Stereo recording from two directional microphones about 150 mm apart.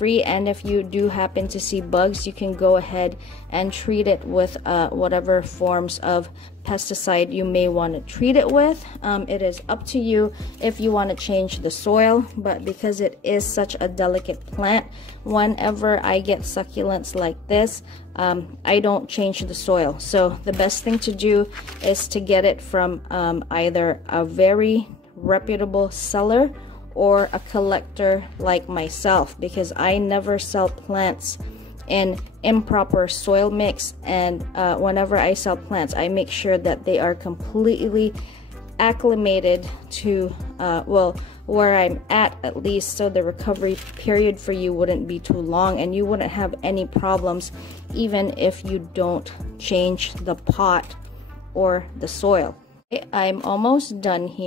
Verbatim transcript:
free, and if you do happen to see bugs, you can go ahead and treat it with uh, whatever forms of pesticide you may want to treat it with. Um, it is up to you if you want to change the soil, but because it is such a delicate plant, whenever I get succulents like this, um, I don't change the soil. So the best thing to do is to get it from um, either a very reputable seller or a collector like myself, because I never sell plants in improper soil mix, and uh, whenever I sell plants, I make sure that they are completely acclimated to uh, well, where I'm at at least, so the recovery period for you wouldn't be too long and you wouldn't have any problems even if you don't change the pot or the soil. I'm almost done here.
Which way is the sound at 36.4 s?
40° left (ahead or behind).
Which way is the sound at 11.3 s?
40° left (ahead or behind).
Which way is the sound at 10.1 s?
25° left (ahead or behind).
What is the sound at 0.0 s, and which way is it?
Speech, 40° left (ahead or behind).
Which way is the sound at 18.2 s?
40° left (ahead or behind).